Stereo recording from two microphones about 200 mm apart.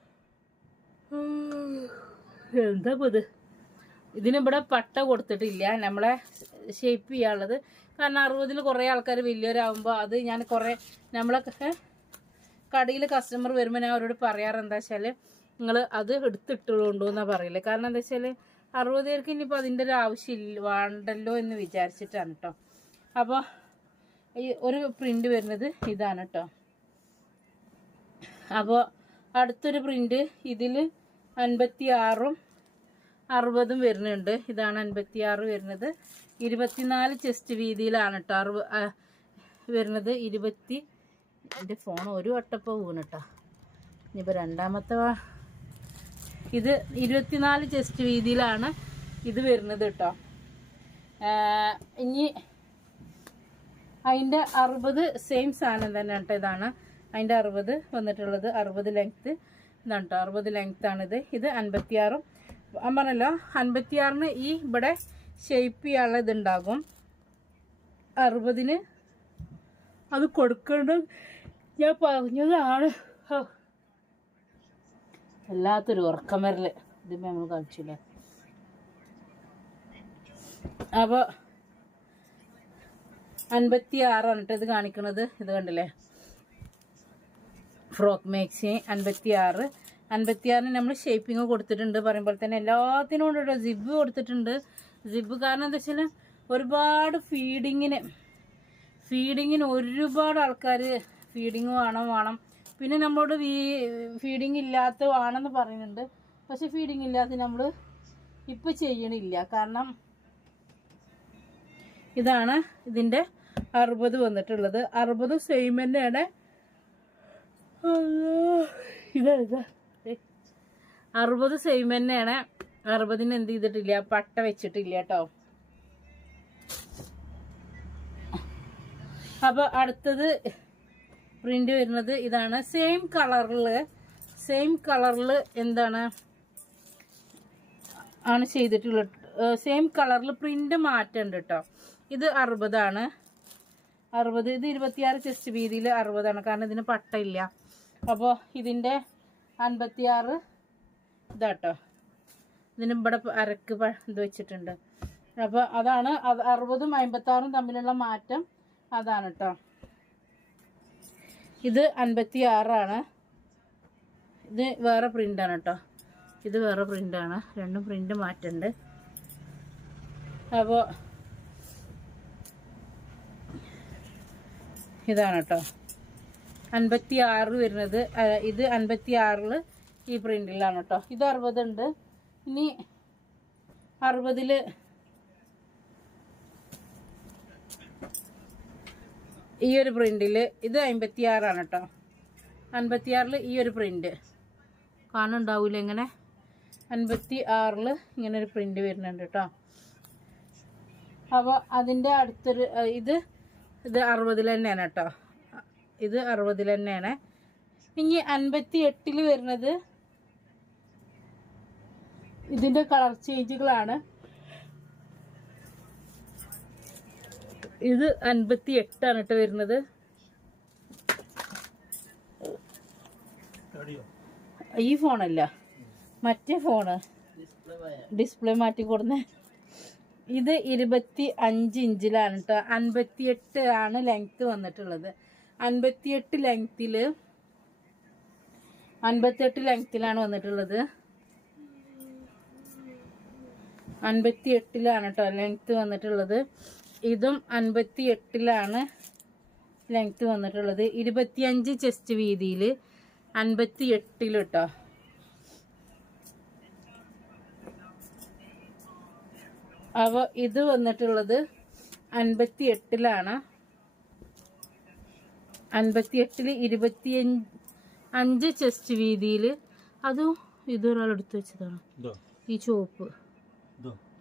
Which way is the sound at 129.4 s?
5° left (ahead or behind).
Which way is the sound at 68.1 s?
10° right (ahead or behind).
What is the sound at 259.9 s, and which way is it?
Speech, 5° left (ahead or behind).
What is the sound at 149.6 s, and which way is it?
A woman's voice, 15° left (ahead or behind).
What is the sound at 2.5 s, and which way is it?
Speech, 5° right (ahead or behind).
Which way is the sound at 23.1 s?
5° right (ahead or behind).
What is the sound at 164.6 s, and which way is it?
A woman's voice, centre (ahead or behind).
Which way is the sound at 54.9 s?
Centre (ahead or behind).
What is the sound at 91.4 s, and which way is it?
A woman's voice, 5° right (ahead or behind).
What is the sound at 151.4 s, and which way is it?
A woman's voice, 5° right (ahead or behind).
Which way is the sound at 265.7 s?
10° right (ahead or behind).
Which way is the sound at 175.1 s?
5° right (ahead or behind).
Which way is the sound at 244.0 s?
10° right (ahead or behind).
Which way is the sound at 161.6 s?
5° right (ahead or behind).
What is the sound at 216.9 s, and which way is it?
Music, 25° right (ahead or behind).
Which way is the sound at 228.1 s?
Centre (ahead or behind).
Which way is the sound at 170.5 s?
5° right (ahead or behind).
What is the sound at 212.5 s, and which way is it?
A woman's voice, 15° left (ahead or behind).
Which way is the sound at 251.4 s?
5° right (ahead or behind).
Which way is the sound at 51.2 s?
5° right (ahead or behind).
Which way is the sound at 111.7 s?
10° right (ahead or behind).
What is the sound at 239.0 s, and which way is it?
A woman's voice, 10° left (ahead or behind).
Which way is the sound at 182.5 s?
20° left (ahead or behind).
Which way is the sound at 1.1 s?
5° right (ahead or behind).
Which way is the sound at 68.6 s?
10° right (ahead or behind).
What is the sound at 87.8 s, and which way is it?
A woman's voice, 5° right (ahead or behind).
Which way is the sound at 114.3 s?
10° right (ahead or behind).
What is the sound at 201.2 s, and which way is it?
A woman's voice, 15° left (ahead or behind).